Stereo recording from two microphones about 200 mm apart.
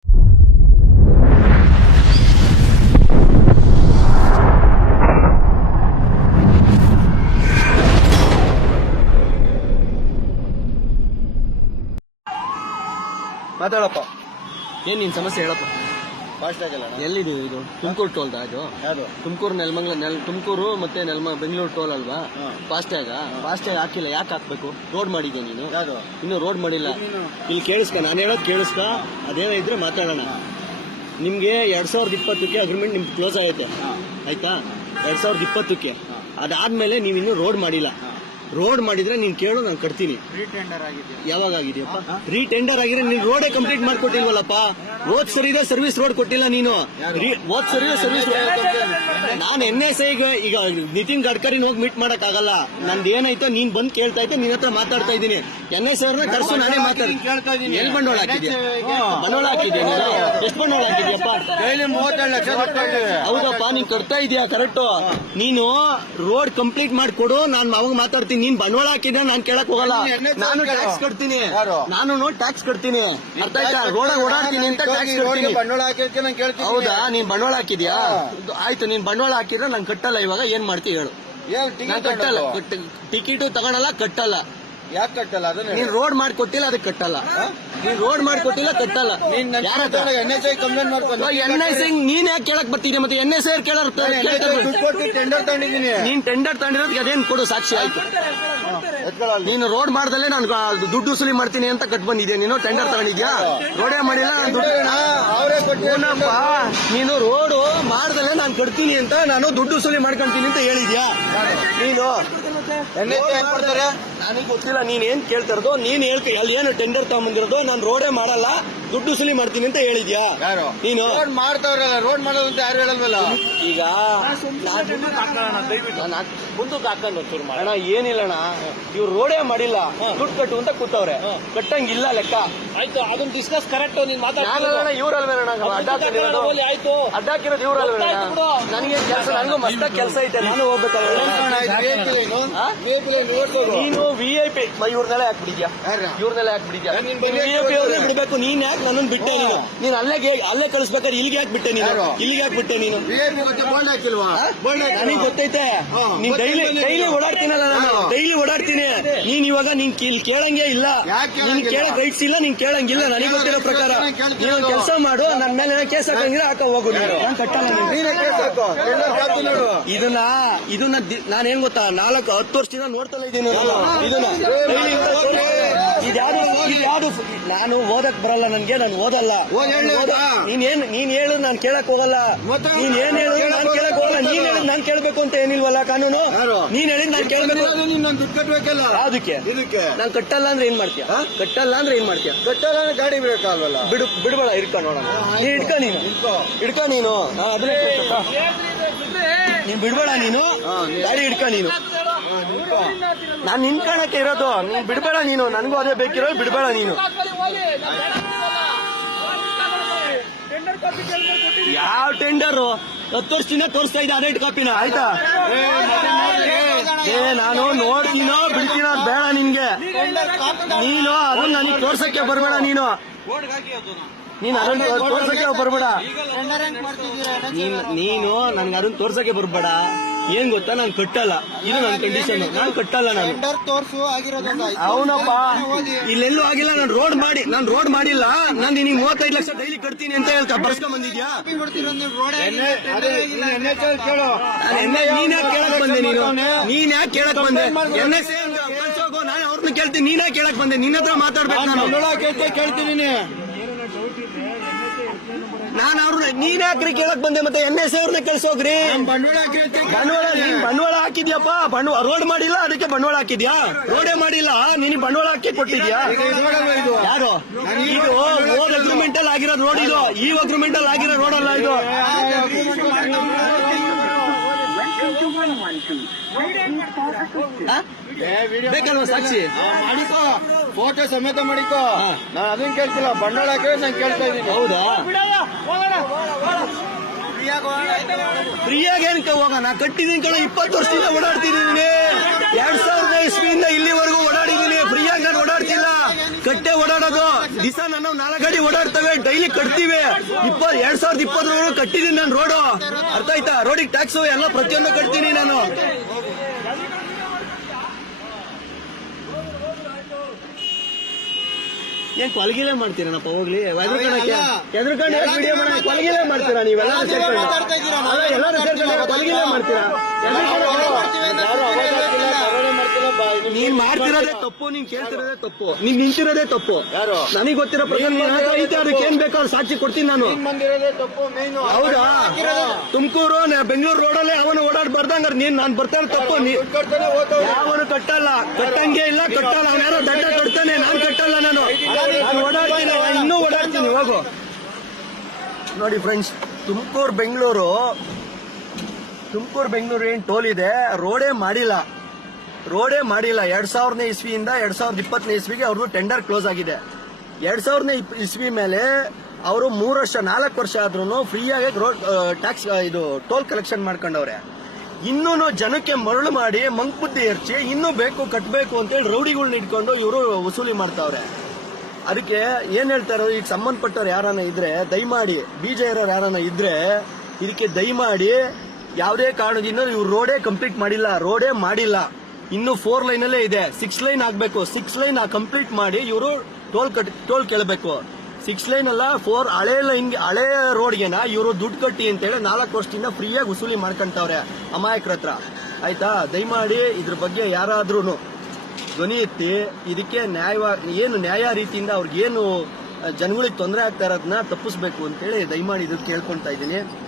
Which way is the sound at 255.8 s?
60° left (ahead or behind).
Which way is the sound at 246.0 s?
60° left (ahead or behind).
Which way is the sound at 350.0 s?
10° left (ahead or behind).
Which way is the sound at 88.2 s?
25° left (ahead or behind).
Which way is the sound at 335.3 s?
50° left (ahead or behind).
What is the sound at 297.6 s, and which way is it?
A man's voice, 65° left (ahead or behind).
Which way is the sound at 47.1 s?
35° left (ahead or behind).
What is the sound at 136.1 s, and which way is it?
Speech, 35° left (ahead or behind).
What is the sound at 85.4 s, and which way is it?
Speech, 15° left (ahead or behind).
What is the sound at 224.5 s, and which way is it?
A man's voice, 25° left (ahead or behind).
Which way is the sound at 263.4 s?
40° left (ahead or behind).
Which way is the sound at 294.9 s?
70° left (ahead or behind).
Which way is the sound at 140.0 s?
35° left (ahead or behind).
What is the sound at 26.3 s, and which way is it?
Speech, 30° left (ahead or behind).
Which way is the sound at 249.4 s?
60° left (ahead or behind).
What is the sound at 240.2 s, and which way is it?
A man's voice, 60° left (ahead or behind).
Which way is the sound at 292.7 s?
70° left (ahead or behind).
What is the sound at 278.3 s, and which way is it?
A man's voice, 50° left (ahead or behind).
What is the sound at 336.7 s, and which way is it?
A man's voice, 35° left (ahead or behind).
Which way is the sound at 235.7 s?
45° left (ahead or behind).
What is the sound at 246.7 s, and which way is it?
A man's voice, 60° left (ahead or behind).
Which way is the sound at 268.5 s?
40° left (ahead or behind).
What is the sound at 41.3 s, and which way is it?
A man's voice, 45° left (ahead or behind).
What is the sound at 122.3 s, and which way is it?
Speech, 25° left (ahead or behind).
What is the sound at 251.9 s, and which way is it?
Speech, 30° left (ahead or behind).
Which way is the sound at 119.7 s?
40° left (ahead or behind).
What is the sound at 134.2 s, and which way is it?
Speech, 30° left (ahead or behind).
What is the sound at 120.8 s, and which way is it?
Speech, 40° left (ahead or behind).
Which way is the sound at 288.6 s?
45° left (ahead or behind).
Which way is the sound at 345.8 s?
20° left (ahead or behind).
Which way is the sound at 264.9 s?
30° left (ahead or behind).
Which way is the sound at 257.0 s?
25° left (ahead or behind).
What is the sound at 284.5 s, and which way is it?
A man's voice, 35° left (ahead or behind).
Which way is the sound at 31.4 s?
40° left (ahead or behind).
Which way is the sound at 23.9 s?
25° left (ahead or behind).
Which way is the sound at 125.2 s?
15° left (ahead or behind).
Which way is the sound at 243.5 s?
45° left (ahead or behind).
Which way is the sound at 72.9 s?
20° left (ahead or behind).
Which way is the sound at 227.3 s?
35° left (ahead or behind).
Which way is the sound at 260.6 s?
20° left (ahead or behind).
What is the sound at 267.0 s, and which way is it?
A man's voice, 40° left (ahead or behind).